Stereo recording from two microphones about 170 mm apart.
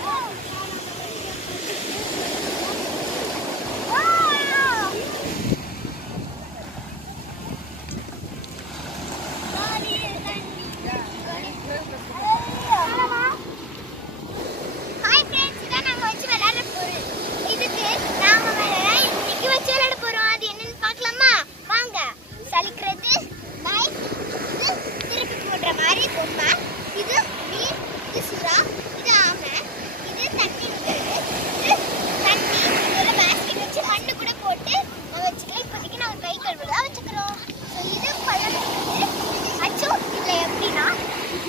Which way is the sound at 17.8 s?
10° right (ahead or behind).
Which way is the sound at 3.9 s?
10° left (ahead or behind).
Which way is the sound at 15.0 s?
15° right (ahead or behind).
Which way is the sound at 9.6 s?
10° left (ahead or behind).